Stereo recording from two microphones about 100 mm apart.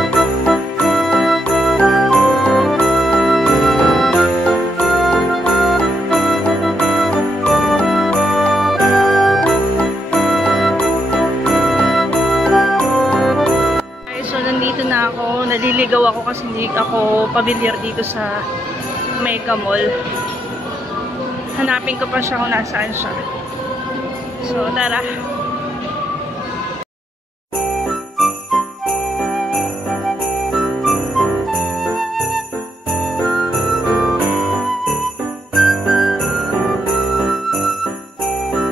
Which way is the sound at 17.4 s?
15° right (ahead or behind).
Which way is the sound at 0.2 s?
Centre (ahead or behind).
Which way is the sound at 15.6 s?
15° right (ahead or behind).